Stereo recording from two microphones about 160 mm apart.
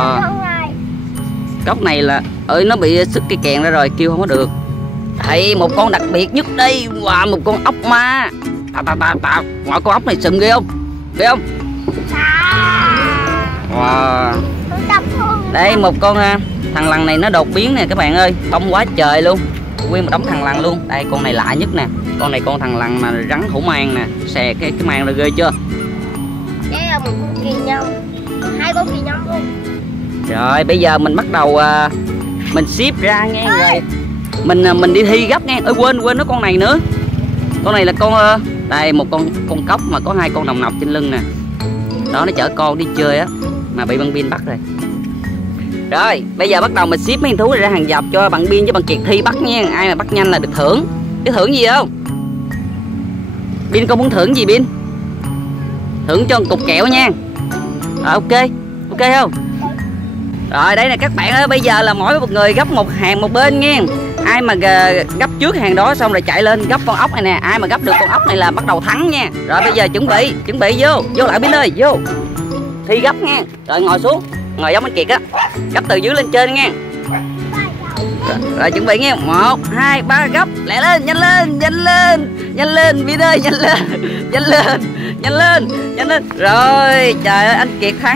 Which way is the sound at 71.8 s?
10° left (ahead or behind).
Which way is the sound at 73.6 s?
30° right (ahead or behind).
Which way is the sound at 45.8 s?
Centre (ahead or behind).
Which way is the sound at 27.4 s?
5° right (ahead or behind).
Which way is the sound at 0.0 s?
5° right (ahead or behind).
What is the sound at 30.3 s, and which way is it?
Speech, 5° right (ahead or behind).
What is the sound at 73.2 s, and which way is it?
Speech, 20° right (ahead or behind).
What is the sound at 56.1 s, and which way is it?
Speech, centre (ahead or behind).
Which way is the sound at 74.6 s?
5° right (ahead or behind).